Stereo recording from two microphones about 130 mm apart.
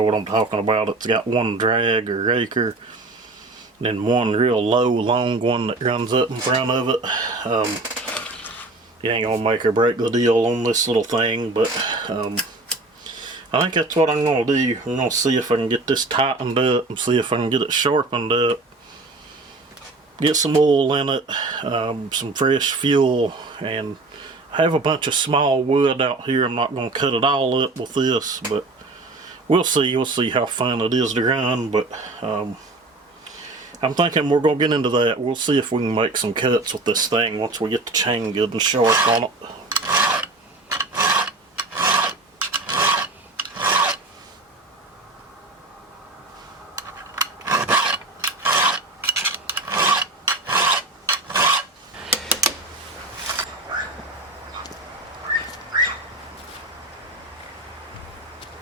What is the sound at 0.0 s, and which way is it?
Speech, 35° right (ahead or behind).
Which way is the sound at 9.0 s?
40° right (ahead or behind).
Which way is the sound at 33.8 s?
30° right (ahead or behind).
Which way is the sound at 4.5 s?
60° right (ahead or behind).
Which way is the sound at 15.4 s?
35° right (ahead or behind).